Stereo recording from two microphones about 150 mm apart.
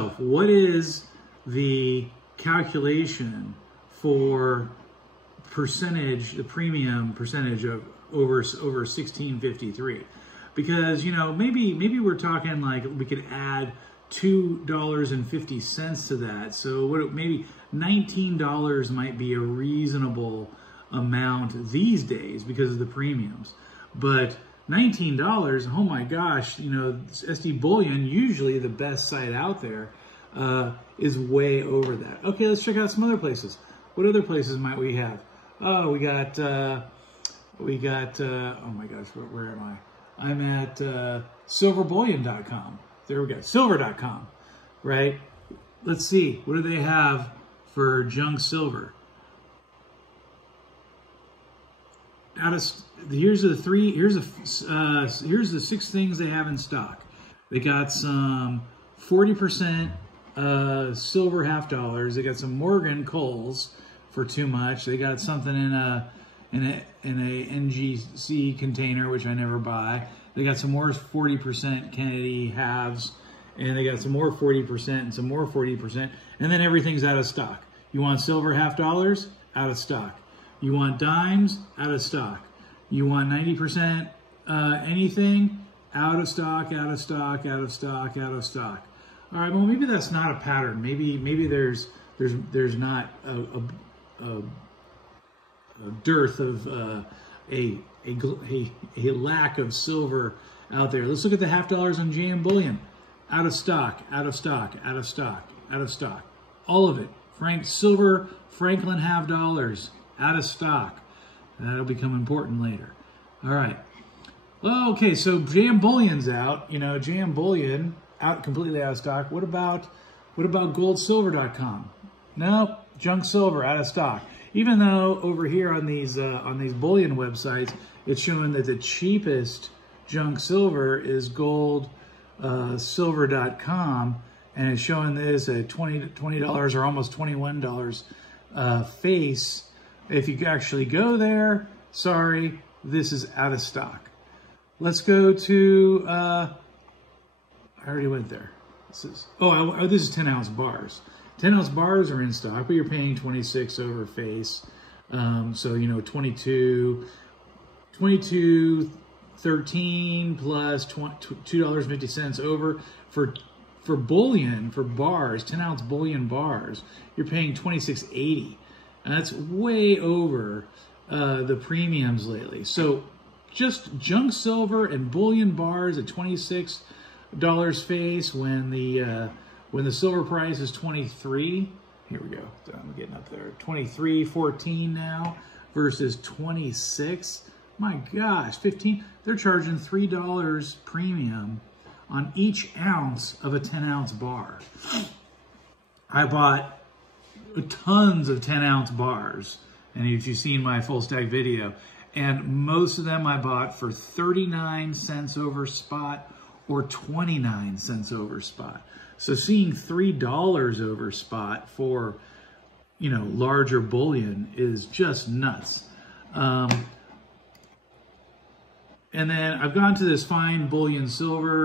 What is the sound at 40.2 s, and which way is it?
A man's voice, 25° left (ahead or behind).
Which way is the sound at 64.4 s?
30° left (ahead or behind).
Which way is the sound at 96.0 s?
35° left (ahead or behind).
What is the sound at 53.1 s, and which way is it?
Speech, 40° left (ahead or behind).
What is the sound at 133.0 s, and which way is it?
Speech, 20° left (ahead or behind).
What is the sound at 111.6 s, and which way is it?
Speech, 35° left (ahead or behind).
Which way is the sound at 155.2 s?
25° left (ahead or behind).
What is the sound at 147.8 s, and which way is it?
Speech, 20° left (ahead or behind).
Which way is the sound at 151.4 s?
25° left (ahead or behind).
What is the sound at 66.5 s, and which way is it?
Speech, 30° left (ahead or behind).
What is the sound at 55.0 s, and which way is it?
Speech, 40° left (ahead or behind).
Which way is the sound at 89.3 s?
30° left (ahead or behind).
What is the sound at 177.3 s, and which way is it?
Speech, 30° left (ahead or behind).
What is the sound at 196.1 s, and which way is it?
Speech, 20° left (ahead or behind).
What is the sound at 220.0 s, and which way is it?
Speech, 25° left (ahead or behind).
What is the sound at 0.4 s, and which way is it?
Speech, 20° left (ahead or behind).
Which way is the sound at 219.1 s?
10° left (ahead or behind).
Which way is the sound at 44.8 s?
20° left (ahead or behind).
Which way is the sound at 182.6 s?
20° left (ahead or behind).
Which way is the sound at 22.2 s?
15° left (ahead or behind).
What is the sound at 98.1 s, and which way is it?
Speech, 35° left (ahead or behind).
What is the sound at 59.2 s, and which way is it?
Speech, 40° left (ahead or behind).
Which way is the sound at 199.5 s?
15° left (ahead or behind).